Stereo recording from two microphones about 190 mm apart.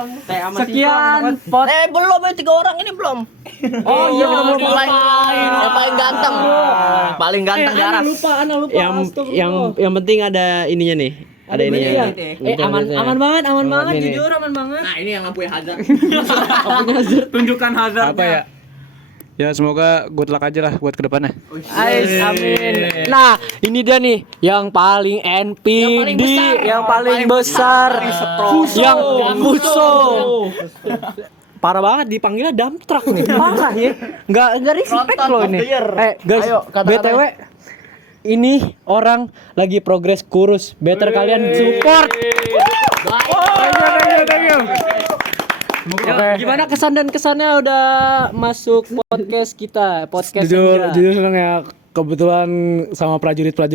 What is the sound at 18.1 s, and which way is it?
Speech, 50° right (ahead or behind).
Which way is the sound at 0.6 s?
20° right (ahead or behind).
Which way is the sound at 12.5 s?
30° right (ahead or behind).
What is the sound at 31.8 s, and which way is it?
Speech, 45° right (ahead or behind).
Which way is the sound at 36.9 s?
35° right (ahead or behind).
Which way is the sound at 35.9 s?
15° right (ahead or behind).